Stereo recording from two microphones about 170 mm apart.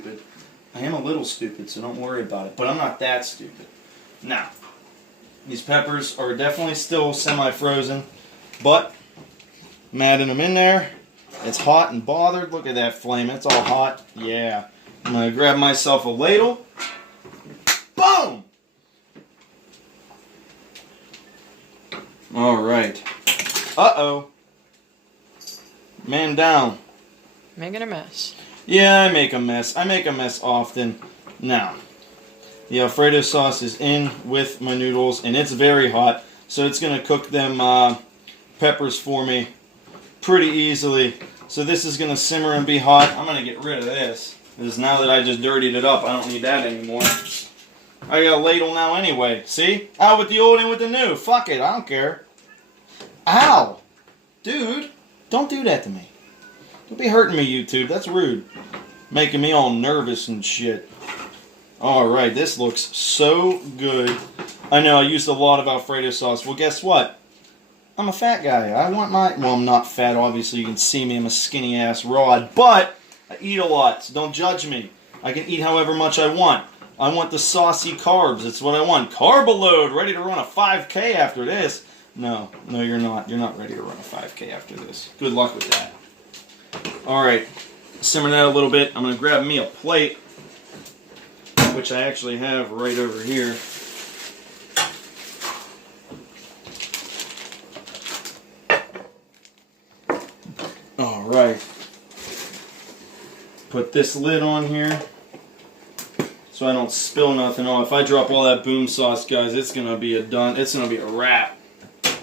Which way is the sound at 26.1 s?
30° left (ahead or behind).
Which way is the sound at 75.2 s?
35° left (ahead or behind).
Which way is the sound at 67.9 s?
40° left (ahead or behind).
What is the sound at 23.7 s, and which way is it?
Speech, 25° left (ahead or behind).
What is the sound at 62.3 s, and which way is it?
Speech, 40° left (ahead or behind).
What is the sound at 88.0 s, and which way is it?
Speech, 25° left (ahead or behind).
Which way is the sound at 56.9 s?
35° left (ahead or behind).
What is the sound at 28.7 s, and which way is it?
Speech, 35° left (ahead or behind).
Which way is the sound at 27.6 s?
Centre (ahead or behind).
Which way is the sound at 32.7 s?
30° left (ahead or behind).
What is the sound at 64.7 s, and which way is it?
Speech, 40° left (ahead or behind).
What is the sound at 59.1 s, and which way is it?
Speech, 40° left (ahead or behind).